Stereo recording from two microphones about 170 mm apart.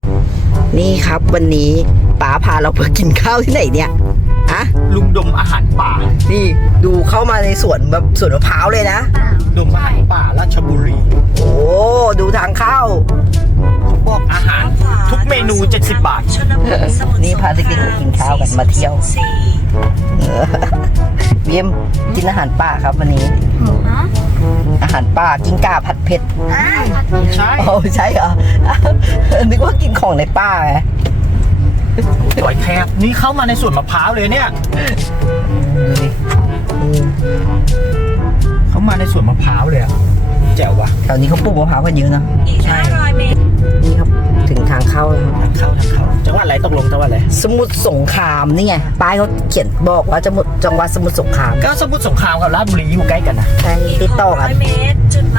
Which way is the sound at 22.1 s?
20° right (ahead or behind).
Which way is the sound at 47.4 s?
50° left (ahead or behind).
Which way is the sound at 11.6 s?
15° left (ahead or behind).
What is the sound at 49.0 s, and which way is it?
A woman's voice, 15° left (ahead or behind).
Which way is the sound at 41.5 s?
40° left (ahead or behind).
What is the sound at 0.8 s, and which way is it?
Speech, centre (ahead or behind).